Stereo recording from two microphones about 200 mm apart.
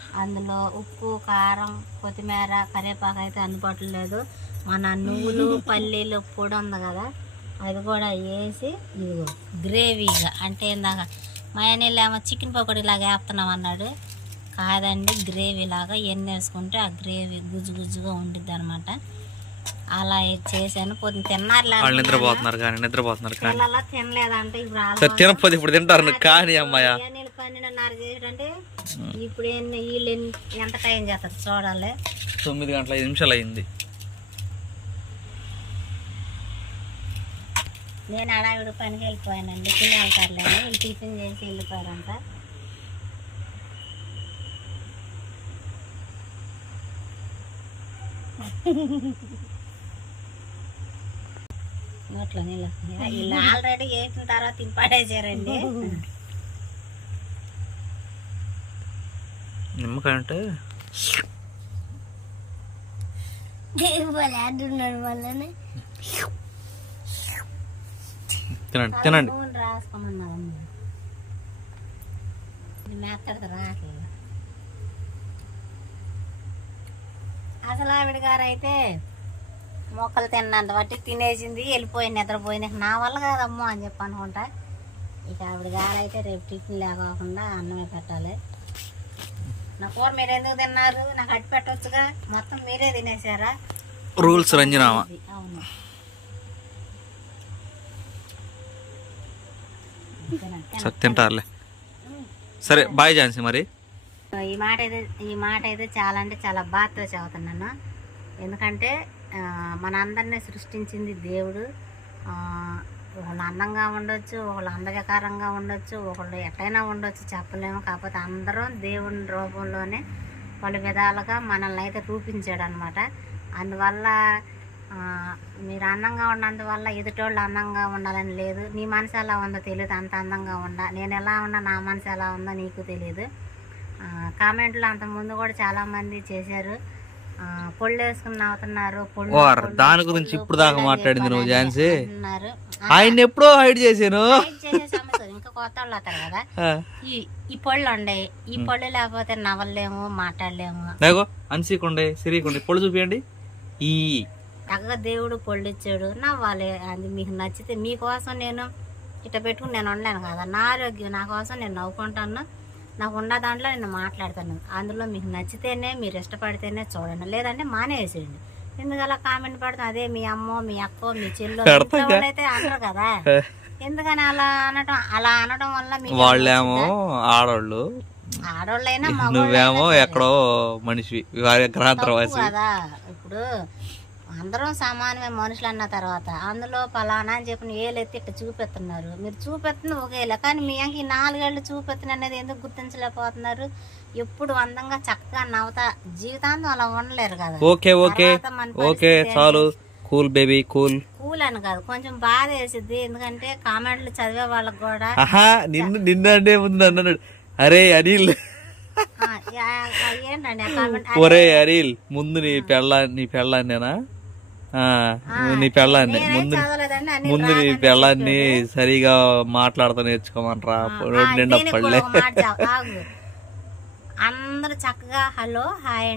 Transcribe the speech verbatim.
అందులో ఉప్పు, కారం, కొత్తిమీర, కరివేపాకు అయితే అందుబాటులో లేదు. మన నువ్వులు, పల్లీలు పొడి ఉంది కదా, అది కూడా వేసి ఇదిగో గ్రేవీగా, అంటే ఇందాక మా ఆయనేమో చికెన్ పకోడీలాగా వేస్తున్నాం అన్నాడు. కాదండి, గ్రేవీ లాగా ఎన్ని వేసుకుంటే ఆ గ్రేవీ గుజ్జు గుజ్జుగా ఉండిద్ది అనమాట. అలా చేశాను. పొద్దున తిన్నారు, నిద్రపోతున్నారు కానీ నిద్రపోతున్నారు పిల్లల తినలేదంటే ఇప్పుడు ఇప్పుడు తింటారు కానీ అమ్మాయ నేను పన్నెండున్నర చేసేటంటే ఇప్పుడు వీళ్ళు ఎంత టైం చేస్తారు చూడాలి. తొమ్మిది గంటల ఐదు నిమిషాలు అయింది. నేను అడావిడి పనికి వెళ్ళిపోయానండి. తిని వెళ్తారులే, వీళ్ళు టిఫిన్ చేసి వెళ్ళిపోయారంట. నోట్లో నీళ్ళు వీళ్ళు ఆల్రెడీ వేసిన తర్వాత తింపాడేసారండి. నిమ్మకాయ అంటే వాళ్ళనే తినండి తినండి రాసుకోమన్నారు. మెత్తడికి రావట్లేదు. అసలు ఆవిడ గారు అయితే మొక్కలు తిన్నంత బట్టి తినేసింది, వెళ్ళిపోయింది, నిద్రపోయింది. నా వల్ల కాదమ్మో అని చెప్పి అనుకుంటా. ఇక ఆవిడ గారు అయితే రేపు టిఫిన్ లేకోకుండా అన్నమే పెట్టాలి. నా కూర మీరు ఎందుకు తిన్నారు, నాకు అట్టి పెట్టవచ్చుగా, మొత్తం మీరే తినేసారా? రూల్స్ రంజనామా. అవును, తింటారులే. సరే బాయ్ ఝాన్సీ. మరి ఈ మాట అయితే ఈ మాట అయితే చాలా అంటే చాలా బాధతో చదువుతున్నాను. ఎందుకంటే మన అందరినీ సృష్టించింది దేవుడు. ఒకళ్ళు అందంగా ఉండొచ్చు, ఒకళ్ళు అందవికారంగా ఉండొచ్చు, ఒకళ్ళు ఎట్లయినా ఉండొచ్చు, చెప్పలేము. కాకపోతే అందరం దేవుని రూపంలోనే పలు విధాలుగా మనల్ని అయితే రూపించాడు అనమాట. అందువల్ల మీరు అందంగా ఉన్నందువల్ల ఎదుటోళ్ళు అందంగా ఉండాలని లేదు. నీ మనసు ఎలా ఉందో తెలియదు, అంత అందంగా ఉండా. నేను ఎలా ఉన్నా నా మనసు ఎలా ఉందో నీకు తెలియదు. కామెంట్లు అంతకుముందు కూడా చాలామంది చేశారు, పొళ్ళు వేసుకుని నవ్వుతున్నారు, దాని గురించి ఇప్పుడు దాకా మాట్లాడింది నువ్వు ఝాన్సీ. ఆయన ఎప్పుడో హైడ్ చేశాను, ఇంకా కొత్త వాళ్ళు అవుతారు కదా. ఈ ఈ పళ్ళు ఉండే, ఈ పళ్ళు లేకపోతే నవ్వలేము, మాట్లాడలేము. అన్సీకుండే సిరికుండే పొళ్ళు చూపించండి. ఈ చక్కగా దేవుడు పొళ్ళు ఇచ్చాడు, నవ్వాలి. అది మీకు నచ్చితే మీకోసం నేను ఇట్లా పెట్టుకుని నేను ఉండలేను కదా. నా ఆరోగ్యం నా కోసం నేను నవ్వుకుంటాను, నాకు ఉన్న దాంట్లో నేను మాట్లాడతాను. అందులో మీకు నచ్చితేనే, మీరు ఇష్టపడితేనే చూడండి, లేదంటే మానేసేయండి. ఎందుకలా కామెంట్ పెడతాం, అదే మీ అమ్మో, మీ అక్కో, మీ చెల్లో అయితే అనరు కదా. ఎందుకని అలా అనడం, అలా అనడం వల్ల వాళ్ళేమో ఆడవాళ్ళు, ఆడవాళ్ళైనా నువ్వేమో ఎక్కడో మనిషి కదా. ఇప్పుడు అందరం సమానమే మనుషులు అన్న తర్వాత అందులో పలానా అని చెప్పిన ఏళ్ళు ఎత్తి ఇట్లా చూపెడుతున్నారు. మీరు చూపెడుతున్న ఒకేలా, కానీ మీ అంకి నాలుగేళ్ళు చూపెత్తున అనేది ఎందుకు గుర్తించలేకపోతున్నారు? ఎప్పుడు అందంగా చక్కగా నవ్వుతా జీవితాంతం అలా ఉండలేరు కదా. ఓకే ఓకే ఓకే చాలు, కూల్ బేబీ కూల్. కూల్ అని కాదు, కొంచెం బాధ వేసిద్ది. ఎందుకంటే కామెంట్లు చదివే వాళ్ళకి కూడా నిన్ను నిన్నంటే ముందు అన్నాడు, అరే అనిల్ ఏంటండి ఒరే అనిల్ ముందు నీ పెళ్ళ నీ పెళ్ళాన్నేనా నీ పెళ్ళాన్ని ముందు ముందు నీ పెళ్ళాన్ని సరిగా మాట్లాడుతూ నేర్చుకోమనరా. రోడ్డు నిండా పడలే. అందరూ చక్కగా హలో హాయ్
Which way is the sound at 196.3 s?
15° right (ahead or behind).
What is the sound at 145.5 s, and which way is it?
A woman's voice, 15° right (ahead or behind).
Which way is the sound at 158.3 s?
10° right (ahead or behind).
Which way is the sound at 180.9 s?
Centre (ahead or behind).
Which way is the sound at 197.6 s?
5° right (ahead or behind).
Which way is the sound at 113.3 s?
15° right (ahead or behind).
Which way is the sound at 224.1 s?
10° right (ahead or behind).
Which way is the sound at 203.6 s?
5° right (ahead or behind).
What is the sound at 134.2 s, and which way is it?
Speech, 20° right (ahead or behind).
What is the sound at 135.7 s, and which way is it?
A woman's voice, 15° right (ahead or behind).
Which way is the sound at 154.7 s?
5° right (ahead or behind).